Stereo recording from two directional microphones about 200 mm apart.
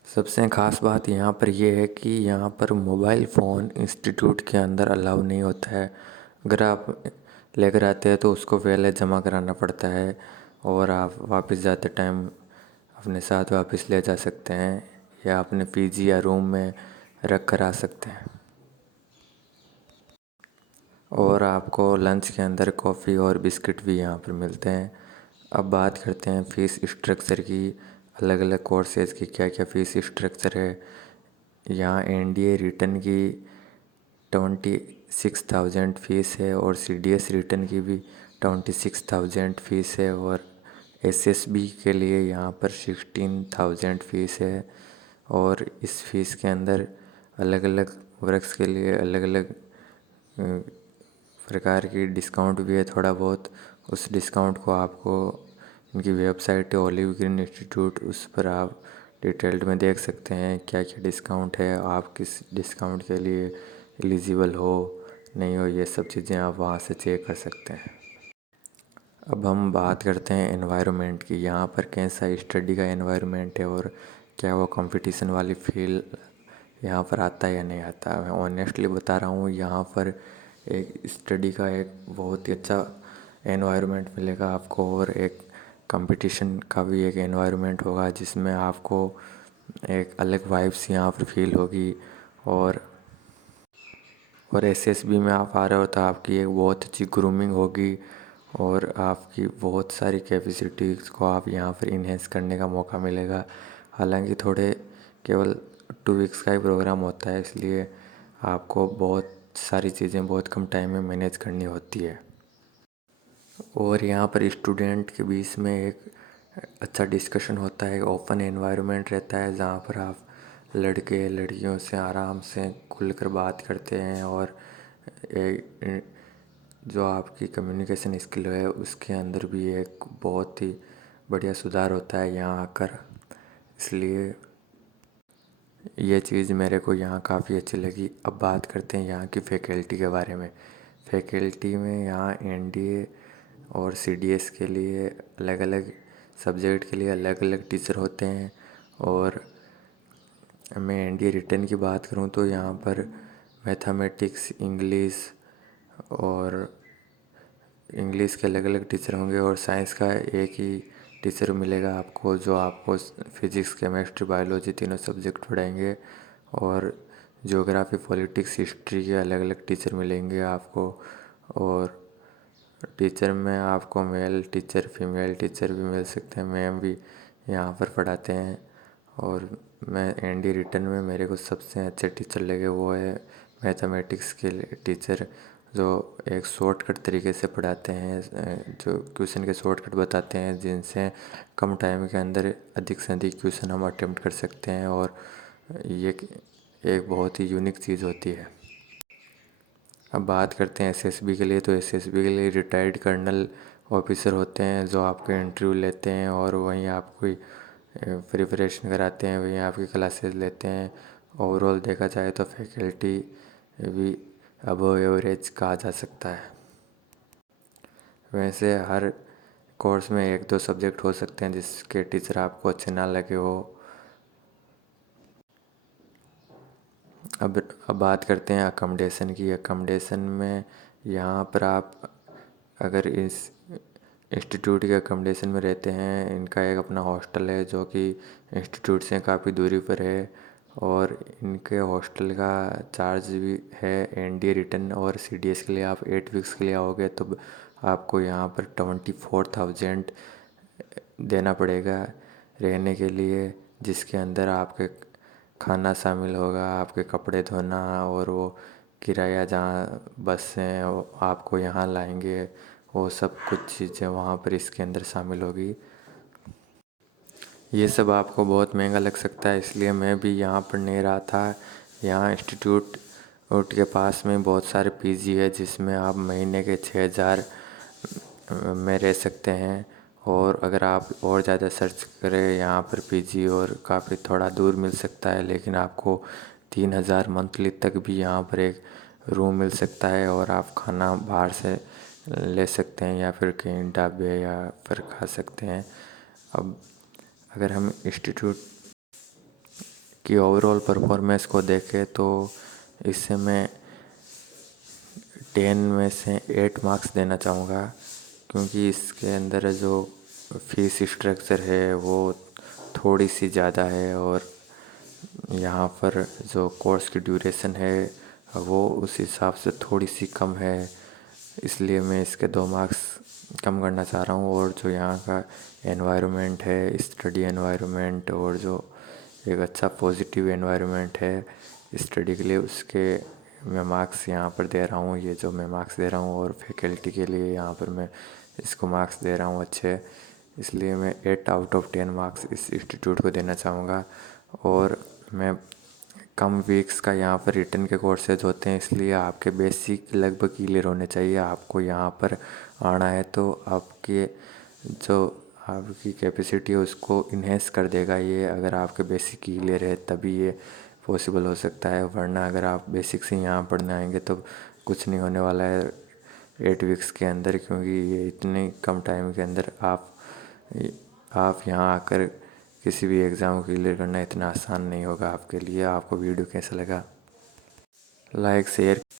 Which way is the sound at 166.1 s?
50° right (ahead or behind).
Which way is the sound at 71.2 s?
45° right (ahead or behind).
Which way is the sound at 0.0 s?
45° right (ahead or behind).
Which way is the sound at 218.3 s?
45° right (ahead or behind).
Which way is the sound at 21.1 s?
50° right (ahead or behind).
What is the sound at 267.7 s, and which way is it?
Speech, 55° right (ahead or behind).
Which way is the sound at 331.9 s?
50° right (ahead or behind).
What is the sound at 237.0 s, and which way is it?
Speech, 45° right (ahead or behind).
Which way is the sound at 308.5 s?
50° right (ahead or behind).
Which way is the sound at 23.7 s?
50° right (ahead or behind).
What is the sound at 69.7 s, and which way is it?
Speech, 50° right (ahead or behind).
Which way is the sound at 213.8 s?
45° right (ahead or behind).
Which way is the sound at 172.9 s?
50° right (ahead or behind).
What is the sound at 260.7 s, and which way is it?
Speech, 45° right (ahead or behind).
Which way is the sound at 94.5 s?
50° right (ahead or behind).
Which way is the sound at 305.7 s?
45° right (ahead or behind).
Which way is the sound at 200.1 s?
50° right (ahead or behind).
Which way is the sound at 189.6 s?
50° right (ahead or behind).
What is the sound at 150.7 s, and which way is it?
Speech, 45° right (ahead or behind).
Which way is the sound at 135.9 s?
55° right (ahead or behind).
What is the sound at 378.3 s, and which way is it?
Speech, 55° right (ahead or behind).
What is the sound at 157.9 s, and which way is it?
Speech, 45° right (ahead or behind).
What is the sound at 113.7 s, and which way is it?
Speech, 50° right (ahead or behind).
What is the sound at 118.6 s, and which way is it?
Speech, 50° right (ahead or behind).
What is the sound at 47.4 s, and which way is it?
Speech, 55° right (ahead or behind).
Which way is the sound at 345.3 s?
40° right (ahead or behind).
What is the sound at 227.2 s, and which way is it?
Speech, 45° right (ahead or behind).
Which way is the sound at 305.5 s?
55° right (ahead or behind).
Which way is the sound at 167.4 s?
50° right (ahead or behind).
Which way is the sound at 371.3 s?
50° right (ahead or behind).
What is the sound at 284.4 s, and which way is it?
Speech, 50° right (ahead or behind).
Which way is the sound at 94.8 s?
50° right (ahead or behind).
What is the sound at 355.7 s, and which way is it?
Speech, 50° right (ahead or behind).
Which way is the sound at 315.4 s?
50° right (ahead or behind).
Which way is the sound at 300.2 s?
55° right (ahead or behind).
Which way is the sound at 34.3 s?
50° right (ahead or behind).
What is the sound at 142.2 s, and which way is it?
Speech, 45° right (ahead or behind).